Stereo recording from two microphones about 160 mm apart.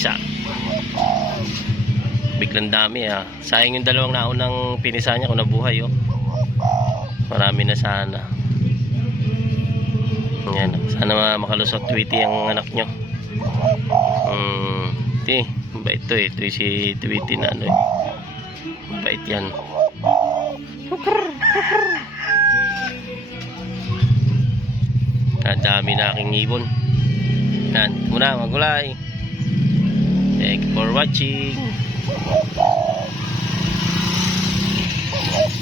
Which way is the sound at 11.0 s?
15° right (ahead or behind).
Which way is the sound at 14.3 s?
15° right (ahead or behind).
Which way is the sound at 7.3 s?
15° right (ahead or behind).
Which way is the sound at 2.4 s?
15° right (ahead or behind).